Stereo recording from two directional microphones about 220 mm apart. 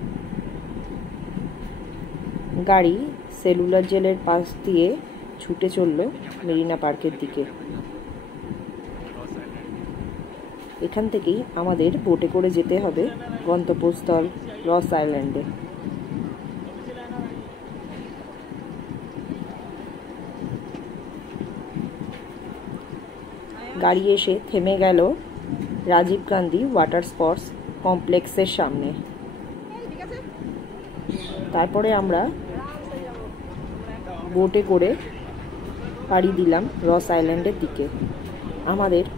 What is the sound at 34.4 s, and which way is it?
Speech, 20° left (ahead or behind).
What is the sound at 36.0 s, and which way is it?
Speech, 20° left (ahead or behind).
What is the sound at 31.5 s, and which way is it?
Speech, 20° left (ahead or behind).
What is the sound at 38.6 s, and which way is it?
Speech, 20° left (ahead or behind).